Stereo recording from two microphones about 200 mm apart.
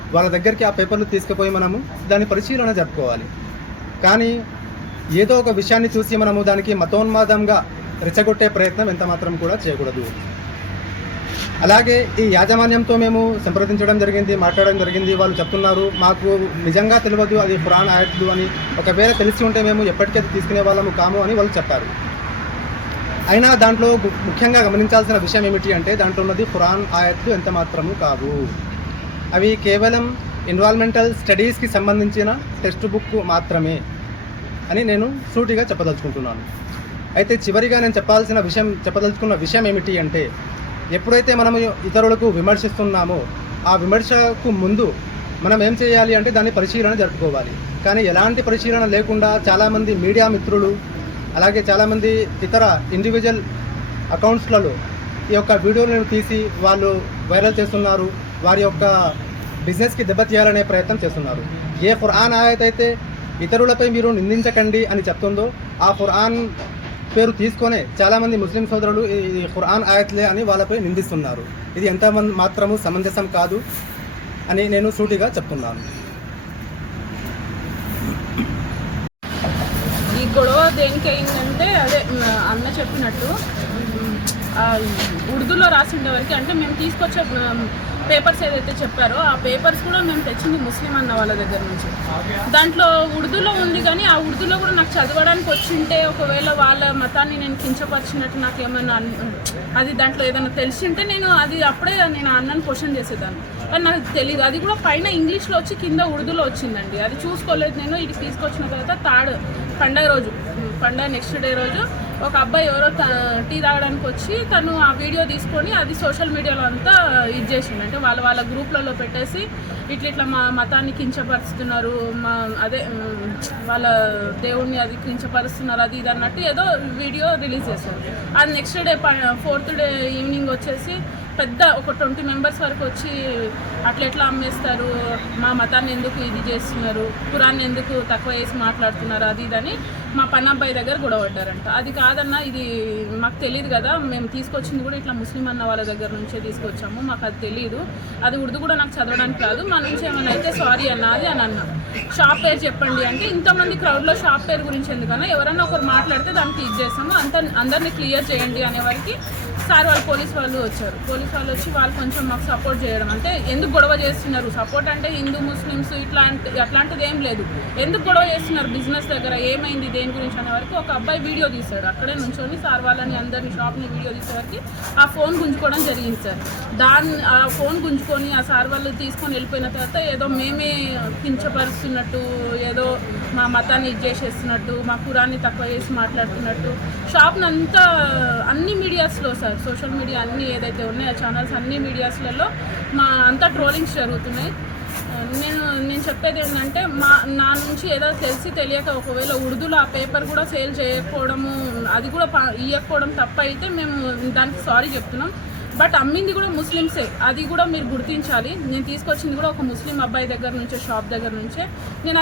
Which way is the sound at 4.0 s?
35° left (ahead or behind).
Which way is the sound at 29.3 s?
35° left (ahead or behind).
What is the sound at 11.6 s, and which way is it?
Speech, 35° left (ahead or behind).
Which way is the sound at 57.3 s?
35° left (ahead or behind).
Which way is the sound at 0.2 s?
35° left (ahead or behind).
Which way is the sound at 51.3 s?
35° left (ahead or behind).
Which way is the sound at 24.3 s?
35° left (ahead or behind).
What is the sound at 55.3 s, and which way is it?
Speech, 35° left (ahead or behind).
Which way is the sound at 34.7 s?
35° left (ahead or behind).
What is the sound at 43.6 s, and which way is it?
Speech, 30° left (ahead or behind).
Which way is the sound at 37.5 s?
35° left (ahead or behind).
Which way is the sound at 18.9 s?
35° left (ahead or behind).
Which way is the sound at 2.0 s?
30° left (ahead or behind).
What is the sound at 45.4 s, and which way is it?
Speech, 35° left (ahead or behind).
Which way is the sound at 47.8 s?
35° left (ahead or behind).